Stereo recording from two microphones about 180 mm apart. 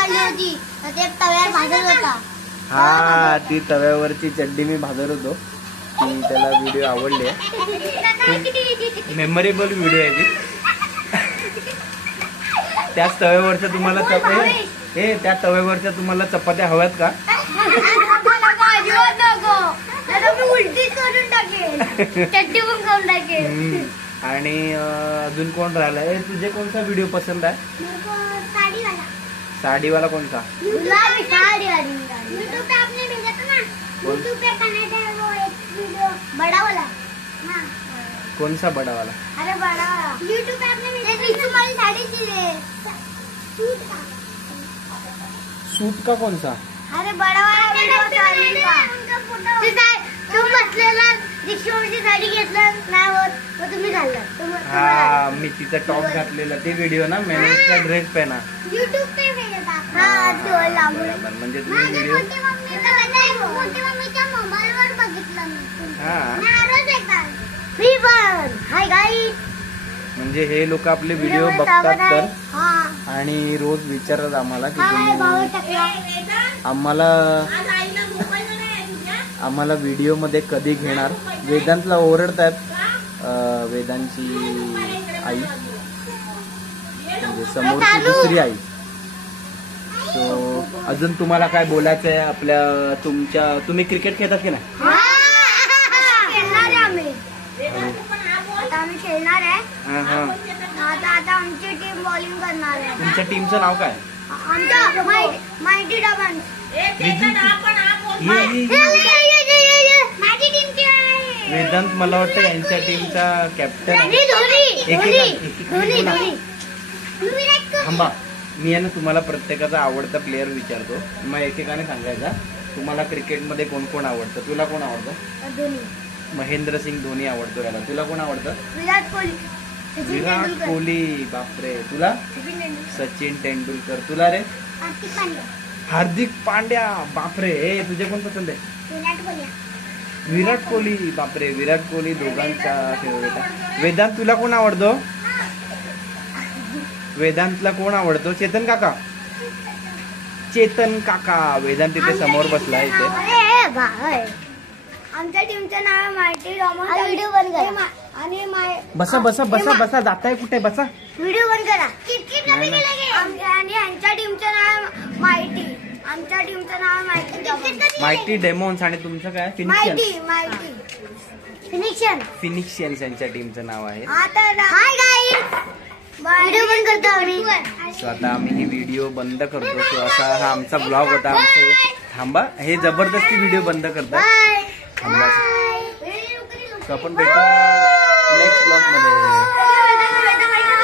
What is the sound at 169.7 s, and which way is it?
A child's voice, 20° right (ahead or behind).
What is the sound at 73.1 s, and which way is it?
Speech, 20° left (ahead or behind).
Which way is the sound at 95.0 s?
20° left (ahead or behind).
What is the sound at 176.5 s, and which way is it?
Speech, centre (ahead or behind).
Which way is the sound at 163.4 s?
Centre (ahead or behind).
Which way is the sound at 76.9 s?
25° left (ahead or behind).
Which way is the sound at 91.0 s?
10° left (ahead or behind).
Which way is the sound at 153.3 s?
Centre (ahead or behind).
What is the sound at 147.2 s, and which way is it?
Speech, 15° left (ahead or behind).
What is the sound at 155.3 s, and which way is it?
A child's voice, 15° right (ahead or behind).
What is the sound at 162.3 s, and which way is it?
A child's voice, 25° right (ahead or behind).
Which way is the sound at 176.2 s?
20° right (ahead or behind).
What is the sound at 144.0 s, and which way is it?
Speech, 15° left (ahead or behind).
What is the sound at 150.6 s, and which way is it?
Speech, 20° left (ahead or behind).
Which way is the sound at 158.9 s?
20° left (ahead or behind).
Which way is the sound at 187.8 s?
15° right (ahead or behind).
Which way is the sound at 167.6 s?
40° right (ahead or behind).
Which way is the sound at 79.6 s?
20° left (ahead or behind).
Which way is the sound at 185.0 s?
45° right (ahead or behind).